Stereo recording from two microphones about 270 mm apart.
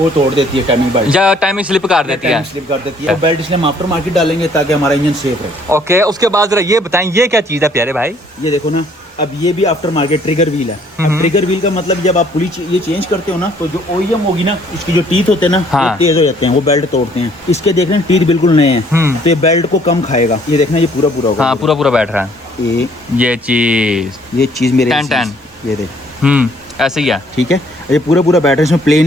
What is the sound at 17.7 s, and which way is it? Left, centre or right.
Speech, centre.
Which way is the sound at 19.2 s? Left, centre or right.
Left.